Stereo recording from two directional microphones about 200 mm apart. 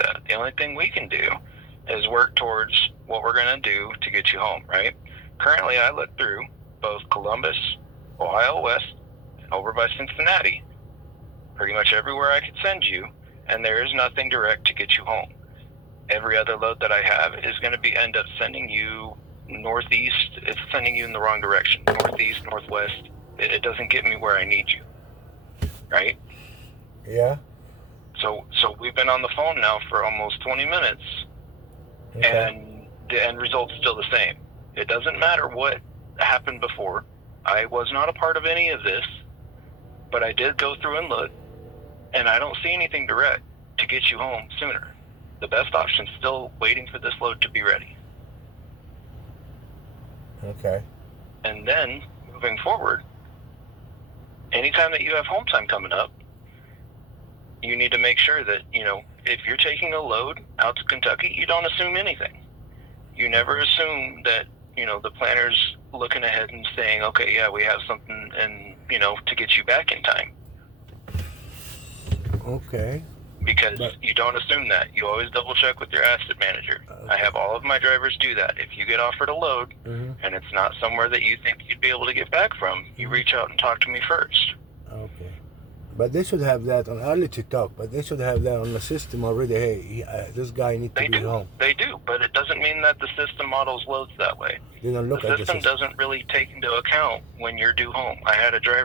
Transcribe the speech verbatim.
that. The only thing we can do is work towards what we're going to do to get you home, right? Currently, I look through both Columbus, Ohio West, and over by Cincinnati, pretty much everywhere I could send you, and there is nothing direct to get you home. Every other load that I have is going to be end up sending you northeast. It's sending you in the wrong direction, northeast, northwest. It, it doesn't get me where I need you, right? Yeah. So, so we've been on the phone now for almost twenty minutes, okay. and the end result's still the same. It doesn't matter what happened before. I was not a part of any of this, but I did go through and look, and I don't see anything direct to get you home sooner. The best option is still waiting for this load to be ready. Okay. And then, moving forward, anytime that you have home time coming up, you need to make sure that, you know, if you're taking a load out to Kentucky, you don't assume anything. You never assume that, you know, the planner's looking ahead and saying, okay, yeah, we have something, and, you know, to get you back in time. Okay. Because but, you don't assume that. You always double check with your asset manager. Okay. I have all of my drivers do that. If you get offered a load mm-hmm. and it's not somewhere that you think you'd be able to get back from, you reach out and talk to me first. Okay. But they should have that on, I'll let you talk, but they should have that on the system already. Hey, uh, this guy needs to be do. home. They do, but it doesn't mean that the system models loads that way. You don't look the at system the system doesn't really take into account when you're due home. I had a driver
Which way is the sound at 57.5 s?
15° right (ahead or behind).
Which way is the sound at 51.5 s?
15° right (ahead or behind).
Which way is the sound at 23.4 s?
15° right (ahead or behind).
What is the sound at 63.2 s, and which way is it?
Speech, 15° right (ahead or behind).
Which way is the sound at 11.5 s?
15° right (ahead or behind).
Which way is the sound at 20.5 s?
15° right (ahead or behind).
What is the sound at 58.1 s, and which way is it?
Speech, 30° left (ahead or behind).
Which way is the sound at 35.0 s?
15° right (ahead or behind).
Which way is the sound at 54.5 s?
15° right (ahead or behind).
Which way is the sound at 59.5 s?
15° right (ahead or behind).